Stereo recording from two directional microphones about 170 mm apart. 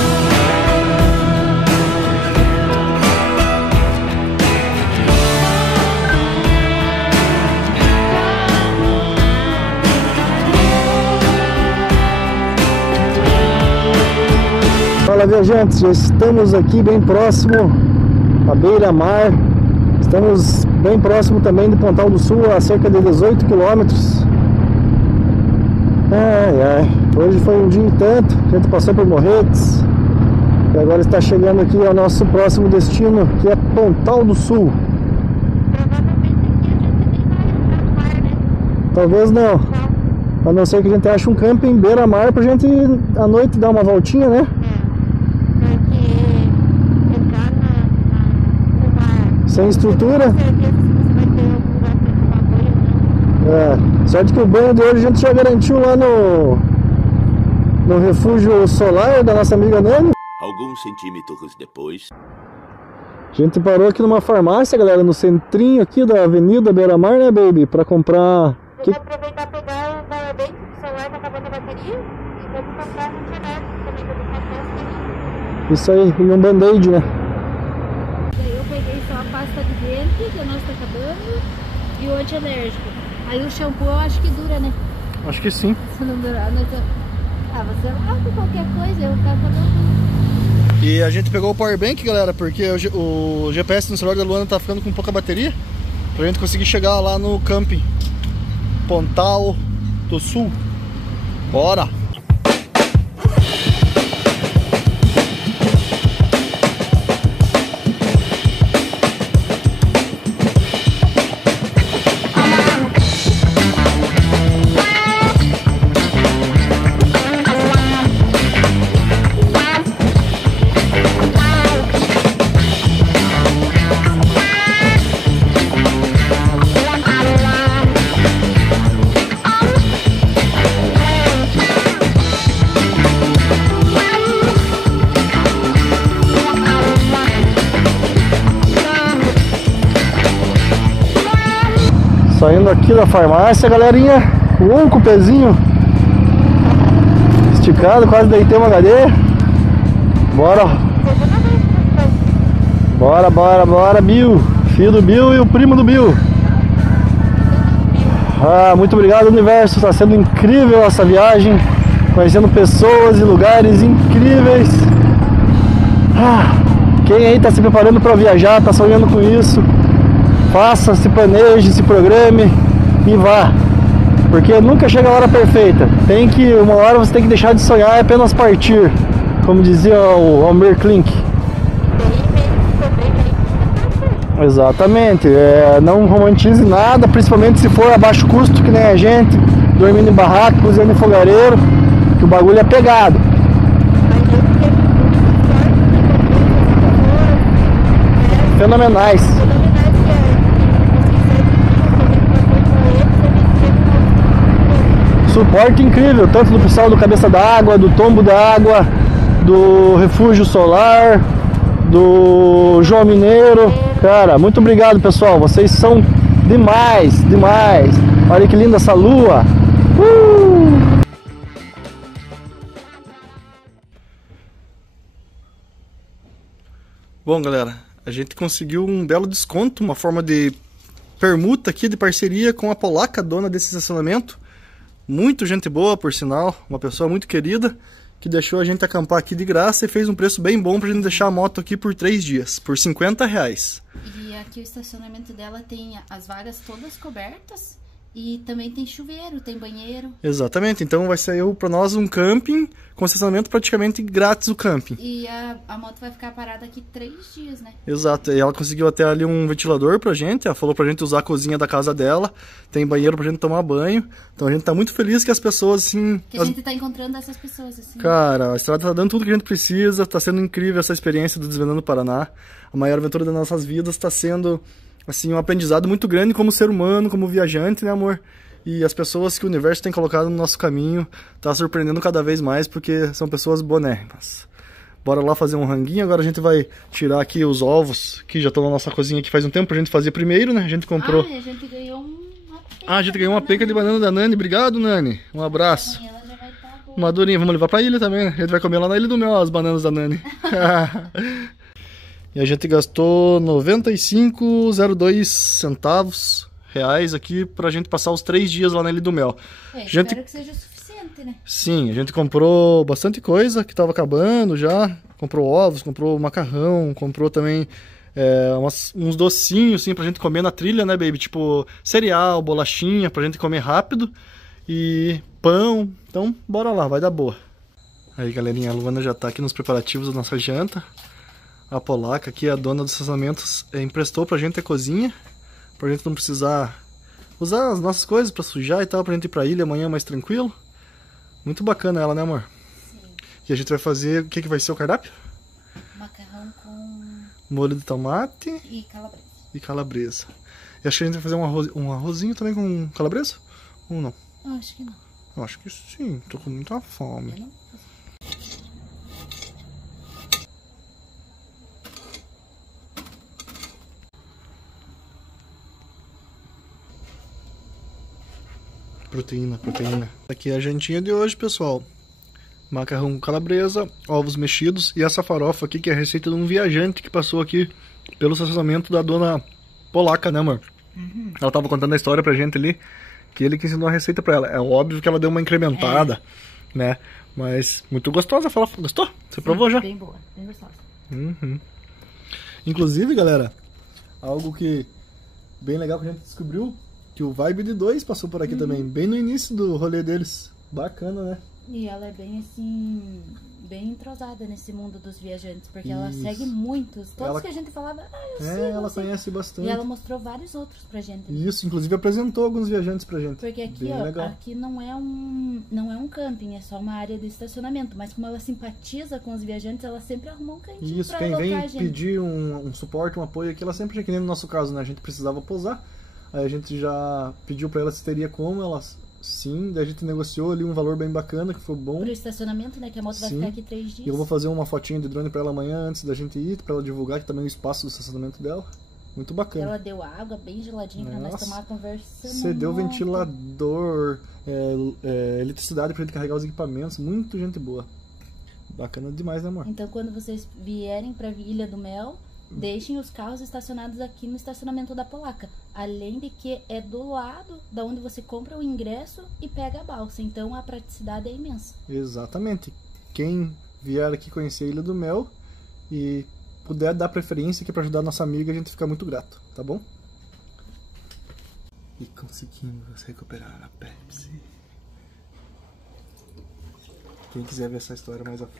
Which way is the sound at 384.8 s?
5° left (ahead or behind).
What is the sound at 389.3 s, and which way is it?
Speech, 10° right (ahead or behind).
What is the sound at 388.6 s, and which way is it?
Speech, 30° right (ahead or behind).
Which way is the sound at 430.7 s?
20° right (ahead or behind).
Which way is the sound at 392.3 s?
5° right (ahead or behind).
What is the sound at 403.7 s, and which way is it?
A woman's voice, centre (ahead or behind).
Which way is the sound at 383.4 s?
15° right (ahead or behind).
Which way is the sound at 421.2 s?
25° right (ahead or behind).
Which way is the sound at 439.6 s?
Centre (ahead or behind).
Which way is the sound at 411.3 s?
25° right (ahead or behind).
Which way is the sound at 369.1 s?
5° right (ahead or behind).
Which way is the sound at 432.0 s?
Centre (ahead or behind).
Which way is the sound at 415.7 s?
Centre (ahead or behind).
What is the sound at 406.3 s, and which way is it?
Speech, 25° right (ahead or behind).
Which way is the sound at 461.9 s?
25° right (ahead or behind).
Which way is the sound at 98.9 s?
10° right (ahead or behind).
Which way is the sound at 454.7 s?
Centre (ahead or behind).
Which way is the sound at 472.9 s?
5° left (ahead or behind).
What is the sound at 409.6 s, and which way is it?
A woman's voice, 5° right (ahead or behind).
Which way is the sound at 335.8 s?
5° right (ahead or behind).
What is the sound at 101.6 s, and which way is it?
Speech, 15° right (ahead or behind).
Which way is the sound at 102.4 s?
Centre (ahead or behind).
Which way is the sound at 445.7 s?
20° right (ahead or behind).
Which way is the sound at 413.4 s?
Centre (ahead or behind).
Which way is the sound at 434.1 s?
25° right (ahead or behind).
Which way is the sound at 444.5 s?
45° right (ahead or behind).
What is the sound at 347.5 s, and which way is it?
Speech, 5° right (ahead or behind).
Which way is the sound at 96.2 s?
15° right (ahead or behind).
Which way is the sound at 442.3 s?
20° right (ahead or behind).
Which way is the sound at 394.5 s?
30° right (ahead or behind).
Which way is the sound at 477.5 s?
15° left (ahead or behind).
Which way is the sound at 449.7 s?
5° left (ahead or behind).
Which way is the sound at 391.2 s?
10° right (ahead or behind).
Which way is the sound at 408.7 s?
25° right (ahead or behind).